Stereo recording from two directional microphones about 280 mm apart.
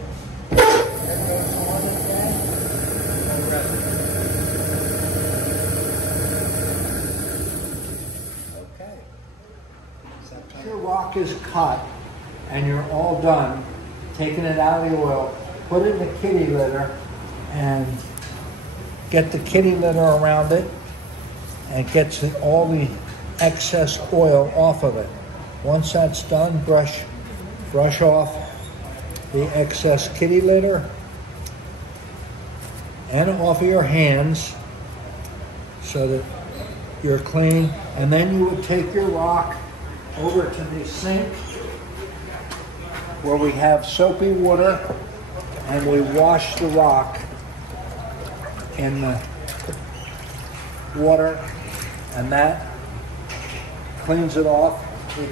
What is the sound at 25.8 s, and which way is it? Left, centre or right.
Speech, right.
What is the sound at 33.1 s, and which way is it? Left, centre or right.
Speech, right.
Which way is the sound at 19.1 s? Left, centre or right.
Right.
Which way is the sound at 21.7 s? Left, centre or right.
Right.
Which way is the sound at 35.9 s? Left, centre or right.
Centre.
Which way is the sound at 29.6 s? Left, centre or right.
Right.